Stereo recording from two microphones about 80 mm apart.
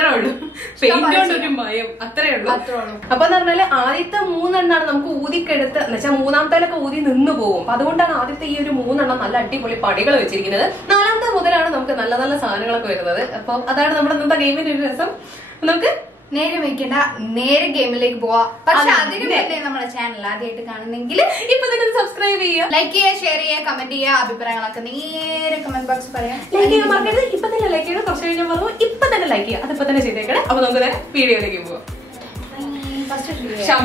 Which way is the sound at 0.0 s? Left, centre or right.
Right.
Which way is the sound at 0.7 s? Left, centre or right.
Centre.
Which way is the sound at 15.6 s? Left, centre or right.
Centre.